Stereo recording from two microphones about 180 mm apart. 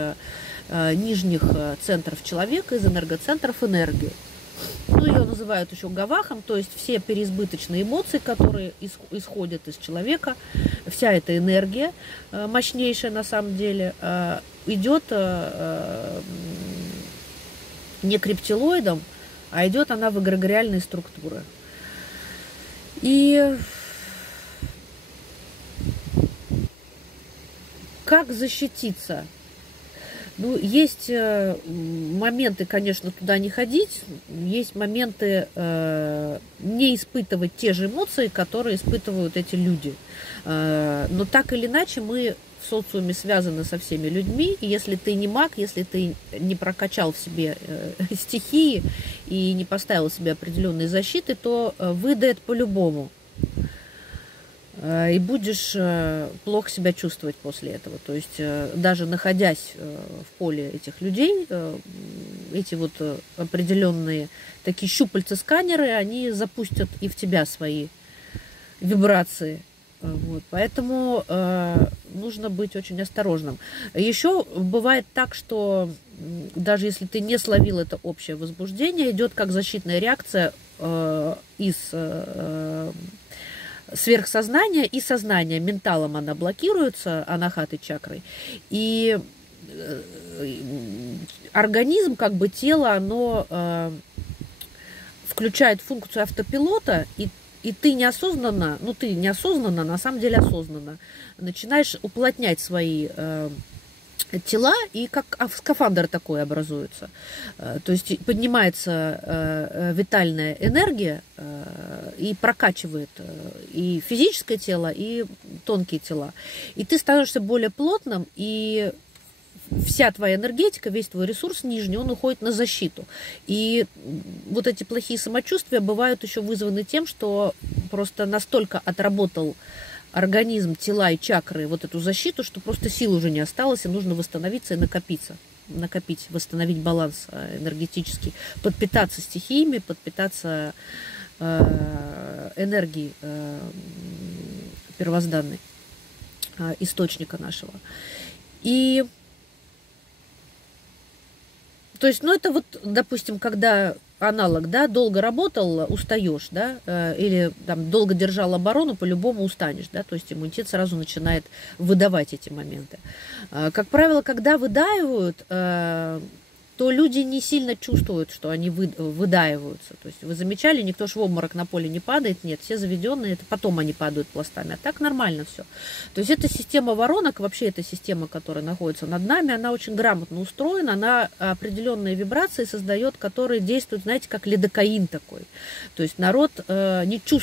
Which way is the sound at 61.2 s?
15° right (ahead or behind).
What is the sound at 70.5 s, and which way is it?
Speech, 15° right (ahead or behind).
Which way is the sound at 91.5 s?
20° right (ahead or behind).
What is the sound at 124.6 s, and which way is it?
Speech, 15° right (ahead or behind).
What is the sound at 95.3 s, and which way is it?
Speech, 15° right (ahead or behind).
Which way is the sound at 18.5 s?
20° right (ahead or behind).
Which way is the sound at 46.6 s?
25° right (ahead or behind).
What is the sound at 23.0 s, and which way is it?
Speech, 15° right (ahead or behind).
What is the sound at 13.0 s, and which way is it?
Speech, 15° right (ahead or behind).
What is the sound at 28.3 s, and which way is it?
Speech, 20° right (ahead or behind).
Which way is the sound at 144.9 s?
20° right (ahead or behind).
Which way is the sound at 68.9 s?
15° right (ahead or behind).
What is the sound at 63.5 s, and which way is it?
Speech, 15° right (ahead or behind).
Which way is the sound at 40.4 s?
15° right (ahead or behind).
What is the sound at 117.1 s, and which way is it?
Speech, 20° right (ahead or behind).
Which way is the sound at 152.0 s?
20° right (ahead or behind).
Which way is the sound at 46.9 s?
15° right (ahead or behind).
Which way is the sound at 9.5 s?
20° right (ahead or behind).